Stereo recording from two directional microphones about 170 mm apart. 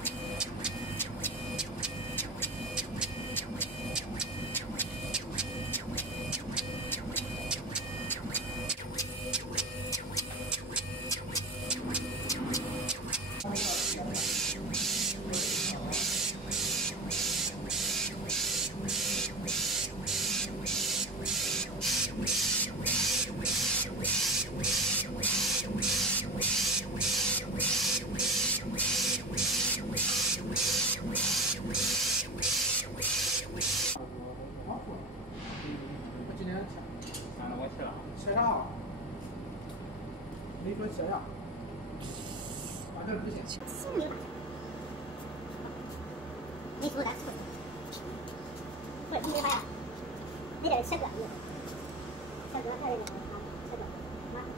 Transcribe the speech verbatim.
我今天想着我去了，吃啥？没说吃啥，反正不行。送你。没说咱送。不是，你啥呀？那点切割，切割，这个切割，啊。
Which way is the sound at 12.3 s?
20° left (ahead or behind).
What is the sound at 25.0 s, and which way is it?
Owl, 10° left (ahead or behind).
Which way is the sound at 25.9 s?
5° left (ahead or behind).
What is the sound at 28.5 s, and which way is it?
Printer, 10° left (ahead or behind).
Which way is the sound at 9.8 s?
20° left (ahead or behind).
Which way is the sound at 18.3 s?
Centre (ahead or behind).